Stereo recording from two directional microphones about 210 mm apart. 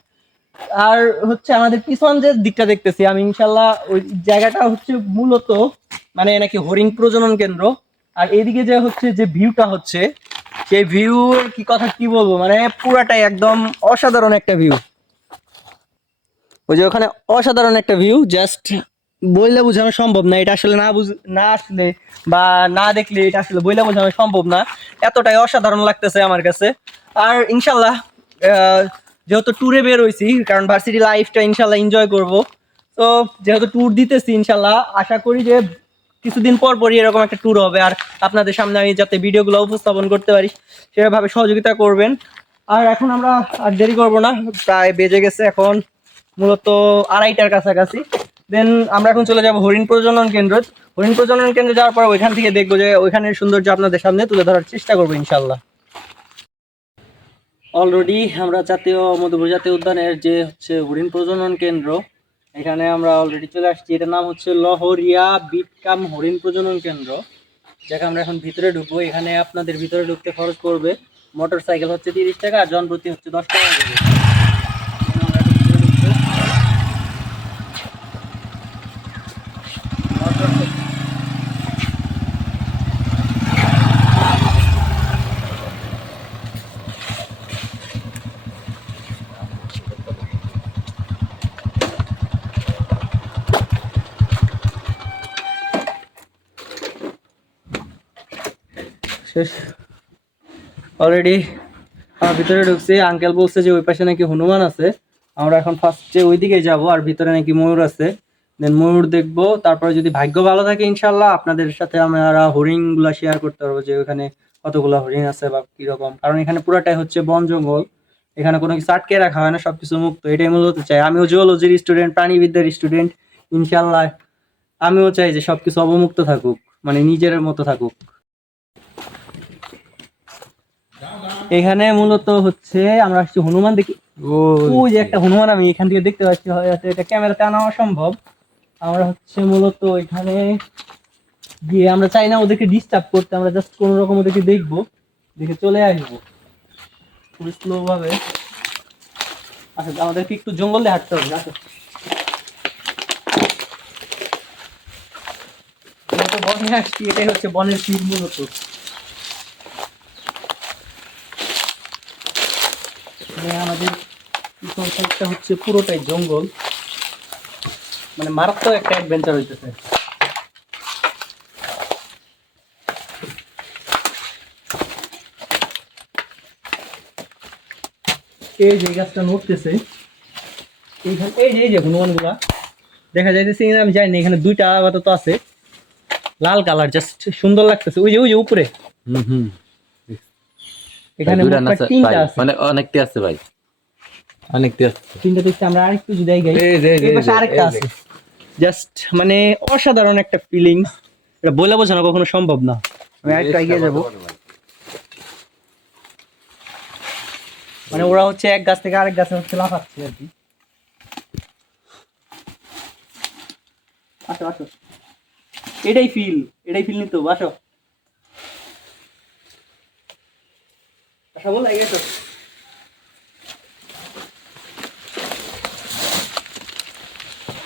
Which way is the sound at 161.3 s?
Centre (ahead or behind).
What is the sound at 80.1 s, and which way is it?
Vehicle, centre (ahead or behind).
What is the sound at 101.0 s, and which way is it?
Speech, centre (ahead or behind).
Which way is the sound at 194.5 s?
30° left (ahead or behind).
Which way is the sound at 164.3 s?
Centre (ahead or behind).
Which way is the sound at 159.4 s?
Centre (ahead or behind).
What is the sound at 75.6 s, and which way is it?
Vehicle, centre (ahead or behind).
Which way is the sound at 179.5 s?
55° right (ahead or behind).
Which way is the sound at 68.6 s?
55° right (ahead or behind).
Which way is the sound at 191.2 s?
20° right (ahead or behind).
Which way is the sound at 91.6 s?
Centre (ahead or behind).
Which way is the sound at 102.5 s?
5° left (ahead or behind).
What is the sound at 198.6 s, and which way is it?
Speech, 40° right (ahead or behind).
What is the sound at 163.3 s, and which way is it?
Speech, 5° right (ahead or behind).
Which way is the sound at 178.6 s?
25° right (ahead or behind).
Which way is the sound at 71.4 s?
5° right (ahead or behind).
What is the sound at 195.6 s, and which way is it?
Speech, 30° right (ahead or behind).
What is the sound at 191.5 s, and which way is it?
Speech, 5° left (ahead or behind).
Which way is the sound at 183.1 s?
45° right (ahead or behind).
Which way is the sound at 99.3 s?
15° left (ahead or behind).